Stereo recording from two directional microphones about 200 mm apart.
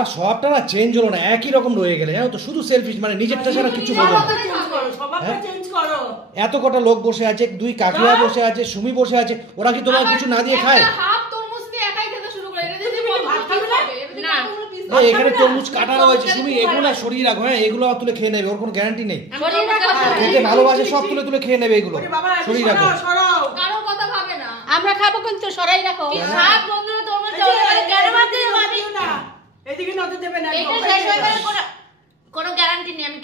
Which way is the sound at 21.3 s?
30° right (ahead or behind).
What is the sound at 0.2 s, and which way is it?
Speech, 25° right (ahead or behind).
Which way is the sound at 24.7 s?
Centre (ahead or behind).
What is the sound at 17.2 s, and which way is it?
A man's voice, 30° right (ahead or behind).